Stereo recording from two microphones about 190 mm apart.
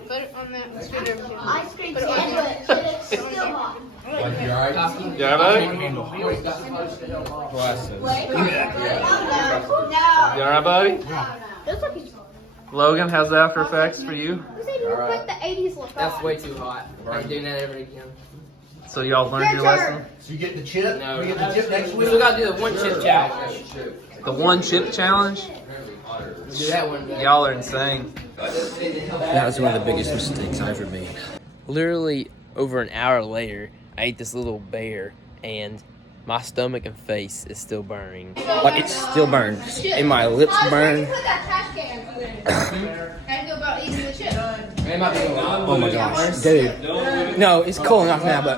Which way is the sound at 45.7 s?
Centre (ahead or behind).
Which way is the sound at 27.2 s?
15° left (ahead or behind).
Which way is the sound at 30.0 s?
Centre (ahead or behind).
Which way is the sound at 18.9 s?
10° left (ahead or behind).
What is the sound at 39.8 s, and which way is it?
A woman's voice, 15° left (ahead or behind).